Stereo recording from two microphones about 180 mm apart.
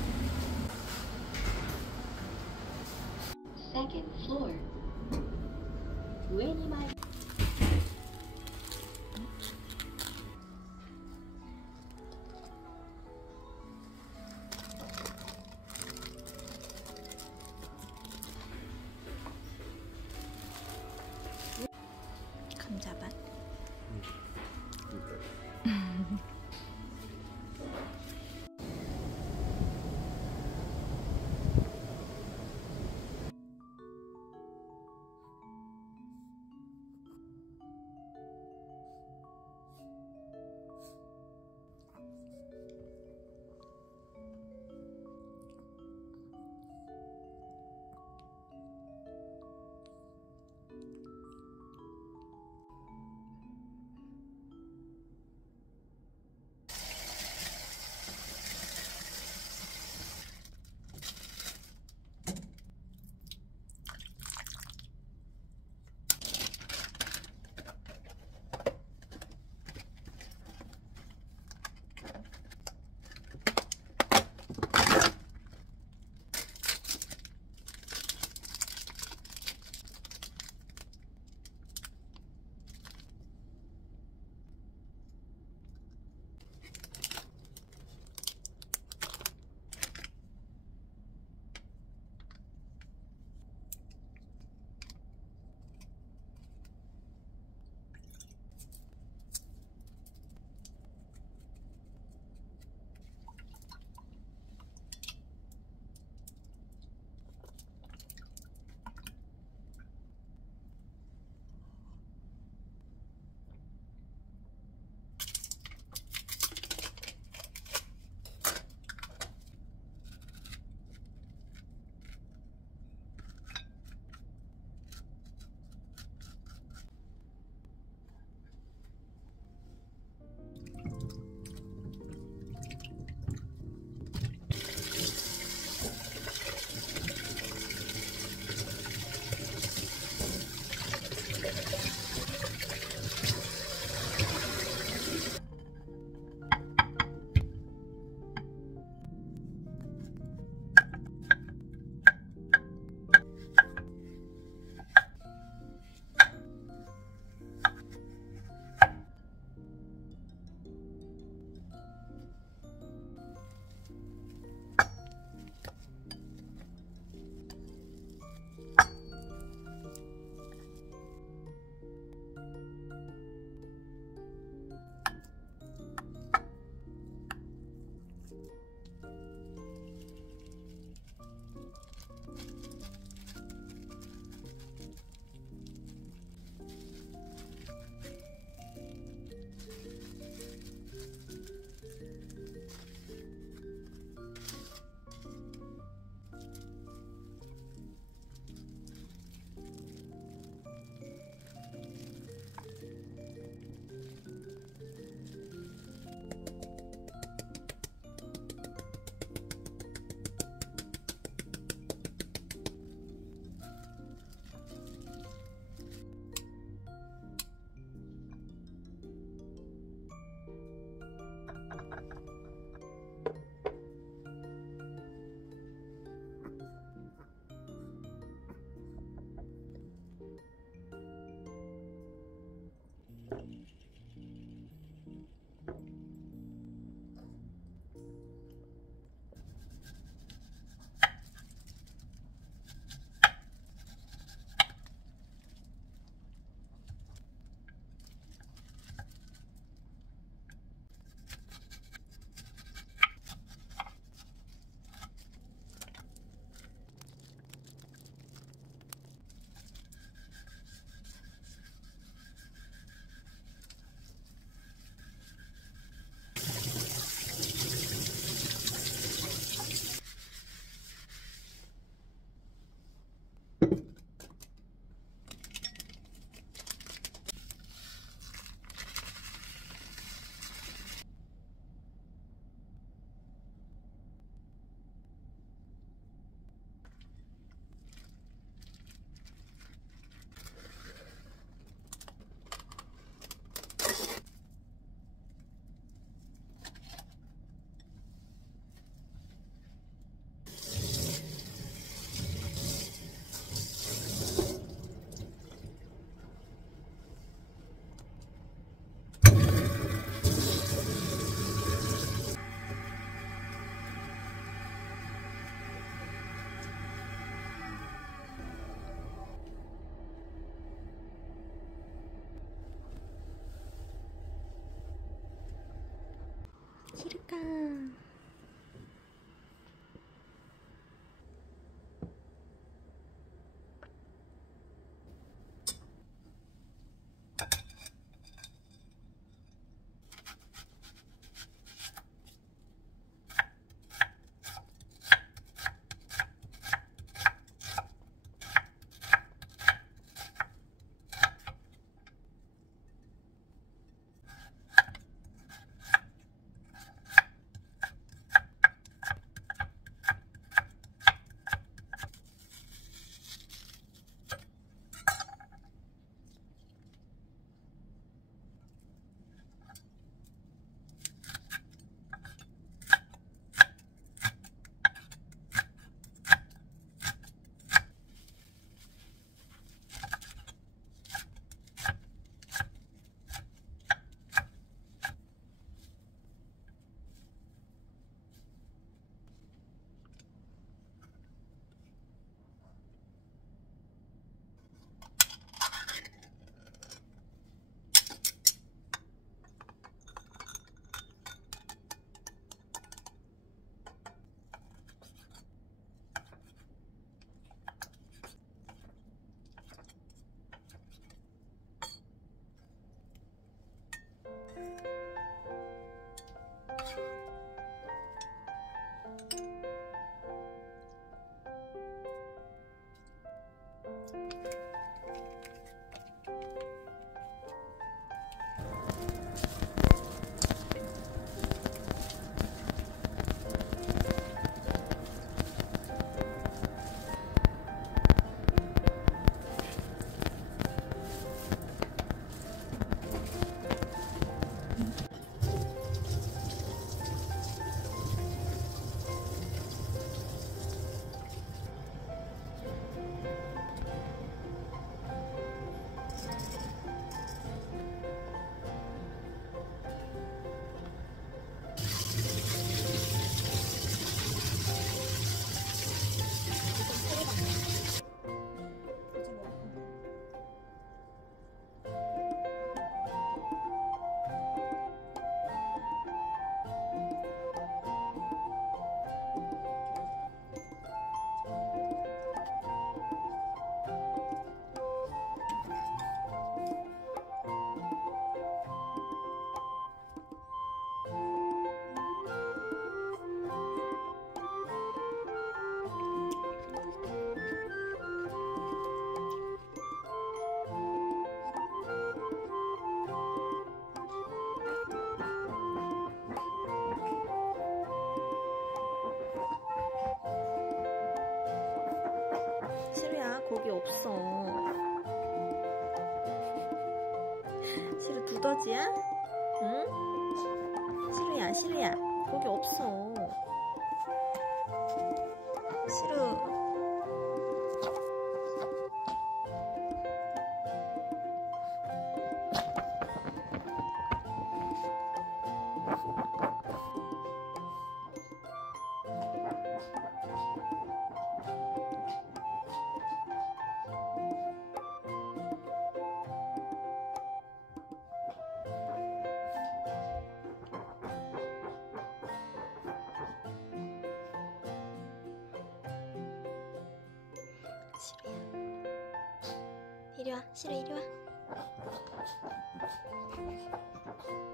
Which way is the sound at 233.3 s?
Centre (ahead or behind).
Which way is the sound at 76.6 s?
5° right (ahead or behind).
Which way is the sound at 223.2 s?
5° right (ahead or behind).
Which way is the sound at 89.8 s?
5° right (ahead or behind).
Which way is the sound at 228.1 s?
5° left (ahead or behind).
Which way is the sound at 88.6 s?
20° right (ahead or behind).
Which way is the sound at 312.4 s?
10° left (ahead or behind).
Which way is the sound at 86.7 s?
5° right (ahead or behind).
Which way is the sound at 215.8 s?
5° right (ahead or behind).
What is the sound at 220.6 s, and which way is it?
Music, 5° left (ahead or behind).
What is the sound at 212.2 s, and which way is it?
Music, centre (ahead or behind).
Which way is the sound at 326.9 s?
5° right (ahead or behind).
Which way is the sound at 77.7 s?
Centre (ahead or behind).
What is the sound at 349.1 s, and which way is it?
Chopping, 10° right (ahead or behind).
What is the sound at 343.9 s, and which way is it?
Chopping, 10° right (ahead or behind).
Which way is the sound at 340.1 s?
10° right (ahead or behind).